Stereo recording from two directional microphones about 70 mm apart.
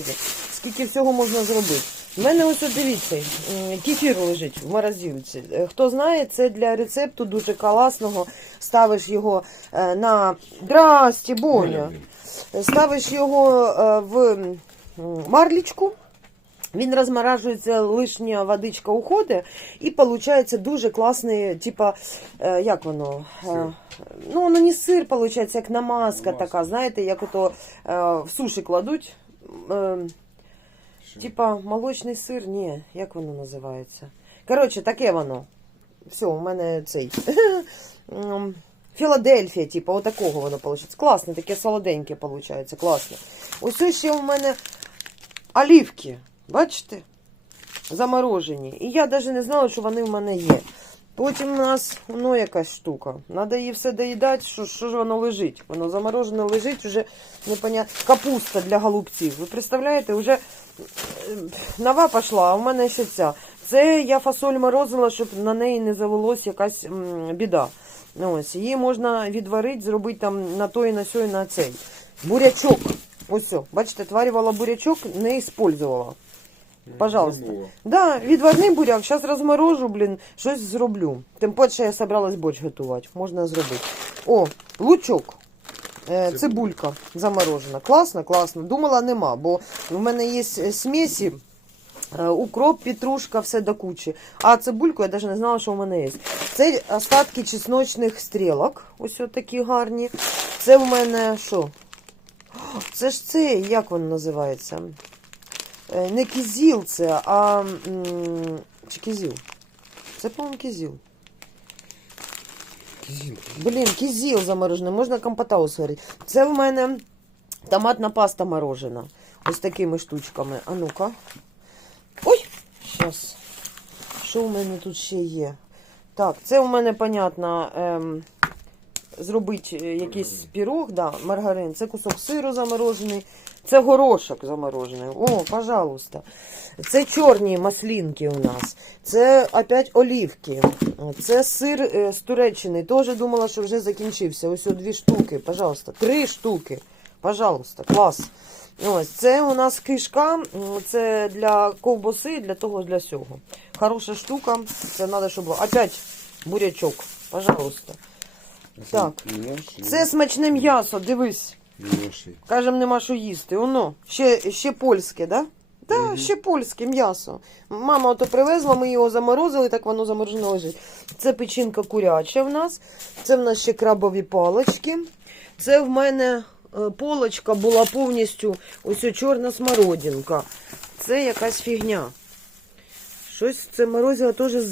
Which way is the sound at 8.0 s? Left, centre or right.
Right.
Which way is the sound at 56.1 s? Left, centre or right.
Right.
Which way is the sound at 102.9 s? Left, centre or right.
Right.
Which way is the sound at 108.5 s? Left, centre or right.
Right.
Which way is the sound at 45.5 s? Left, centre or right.
Centre.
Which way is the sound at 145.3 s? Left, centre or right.
Right.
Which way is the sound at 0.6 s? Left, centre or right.
Right.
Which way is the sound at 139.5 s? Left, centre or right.
Right.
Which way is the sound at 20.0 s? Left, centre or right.
Right.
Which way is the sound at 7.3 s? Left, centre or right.
Right.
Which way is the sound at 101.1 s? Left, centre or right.
Right.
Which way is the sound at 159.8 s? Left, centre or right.
Right.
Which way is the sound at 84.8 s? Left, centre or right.
Right.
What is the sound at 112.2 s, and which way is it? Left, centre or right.
Crumpling, left.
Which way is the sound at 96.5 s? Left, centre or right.
Right.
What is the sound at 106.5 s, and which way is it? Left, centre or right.
Speech, right.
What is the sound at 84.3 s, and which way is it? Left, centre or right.
Speech, right.